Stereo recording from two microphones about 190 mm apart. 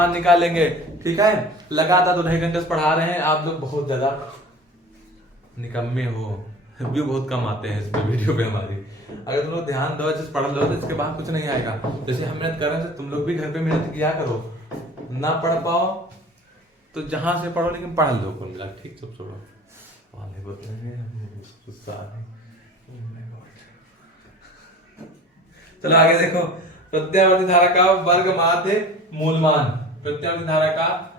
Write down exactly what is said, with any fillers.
निकालेंगे, ठीक है। लगातार दो ढाई घंटे से पढ़ा रहे हैं, आप लोग बहुत ज्यादा निकम्मे हो, व्यू बहुत कम आते हैं इस पे वीडियो पे हमारी। अगर तुम लोग ध्यान दो, अच्छे से पढ़ लो तो इसके बाद कुछ नहीं आएगा। जैसे हम मेहनत कर रहे हैं तो तुम लोग भी घर पे मेहनत किया करो। ना पढ़ पाओ तो जहां से पढ़ो, लेकिन पढ़ लो कुल मिला, ठीक। सब छोड़ो, चलो आगे देखो। प्रत्यावर्ती धारा का वर्ग माध्य मूलमान, प्रत्यावर्ती धारा का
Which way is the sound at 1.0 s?
15° right (ahead or behind).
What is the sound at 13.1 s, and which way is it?
Speech, 5° right (ahead or behind).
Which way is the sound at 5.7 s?
5° left (ahead or behind).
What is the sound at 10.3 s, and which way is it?
A man's voice, 10° right (ahead or behind).